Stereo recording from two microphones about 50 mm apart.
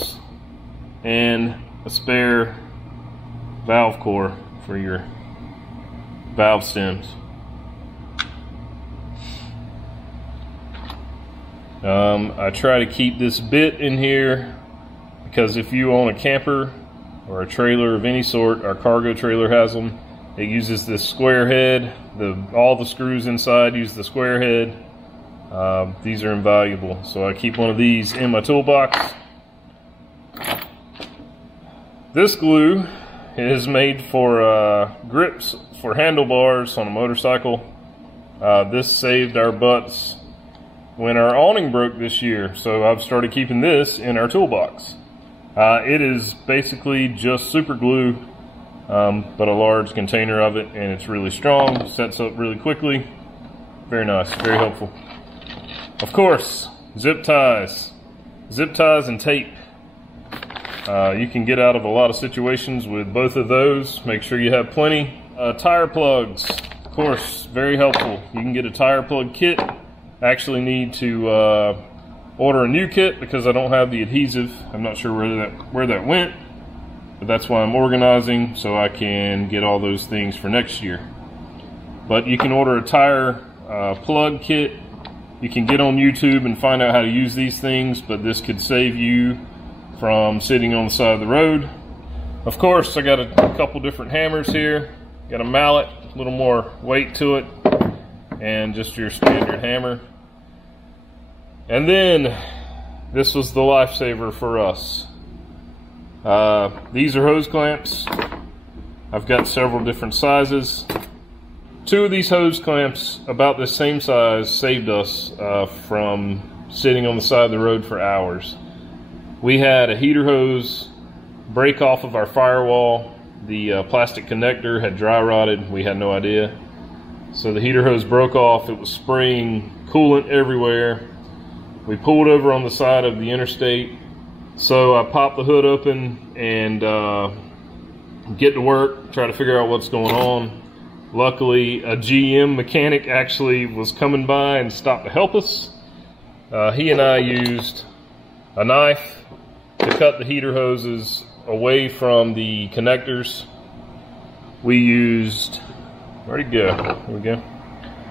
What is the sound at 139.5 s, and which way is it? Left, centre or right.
A man's voice, centre.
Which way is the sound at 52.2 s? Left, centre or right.
Left.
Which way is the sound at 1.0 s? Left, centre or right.
Centre.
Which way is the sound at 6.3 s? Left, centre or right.
Centre.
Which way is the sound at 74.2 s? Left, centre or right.
Left.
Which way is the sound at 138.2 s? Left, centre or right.
Left.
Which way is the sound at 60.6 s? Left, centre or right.
Left.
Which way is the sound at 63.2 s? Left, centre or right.
Left.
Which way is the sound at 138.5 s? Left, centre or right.
Centre.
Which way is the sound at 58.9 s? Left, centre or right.
Left.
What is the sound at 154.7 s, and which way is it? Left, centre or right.
A man's voice, left.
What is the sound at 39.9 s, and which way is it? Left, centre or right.
Speech, left.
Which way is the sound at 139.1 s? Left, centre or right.
Left.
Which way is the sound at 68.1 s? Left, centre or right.
Centre.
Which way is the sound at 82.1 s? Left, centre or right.
Left.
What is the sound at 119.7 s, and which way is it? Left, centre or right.
Speech, centre.